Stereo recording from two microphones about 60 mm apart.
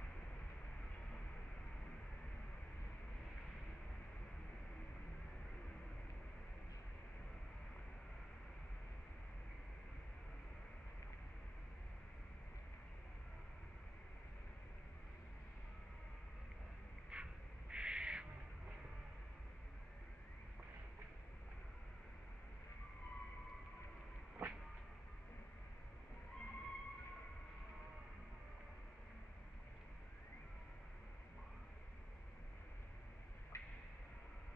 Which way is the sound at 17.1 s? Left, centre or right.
Centre.